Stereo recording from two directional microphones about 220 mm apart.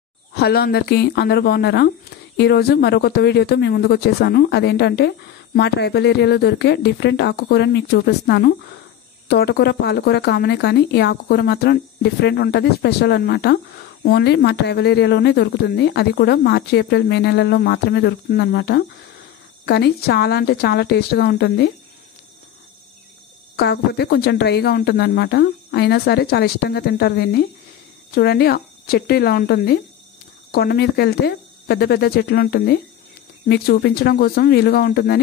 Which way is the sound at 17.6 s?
50° left (ahead or behind).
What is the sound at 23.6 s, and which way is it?
Speech, 50° left (ahead or behind).